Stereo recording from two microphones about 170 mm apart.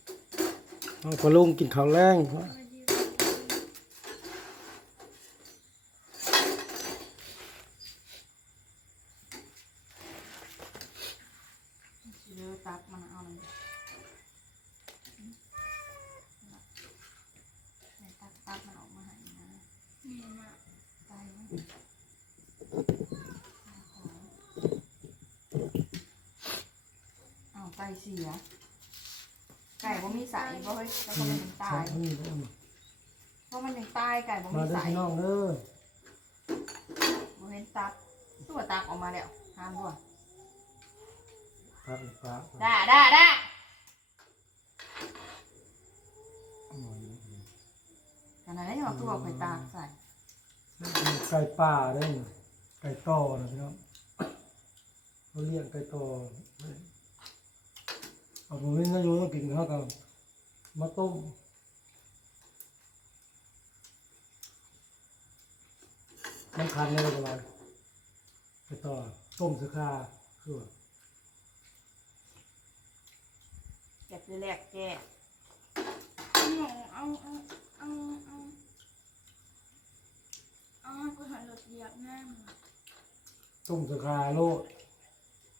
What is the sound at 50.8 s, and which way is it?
Dishes, centre (ahead or behind).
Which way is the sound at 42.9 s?
10° right (ahead or behind).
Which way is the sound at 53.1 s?
15° left (ahead or behind).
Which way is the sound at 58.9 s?
20° left (ahead or behind).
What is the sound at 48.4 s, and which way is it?
Speech, 10° right (ahead or behind).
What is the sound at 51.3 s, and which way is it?
Cutlery, 15° left (ahead or behind).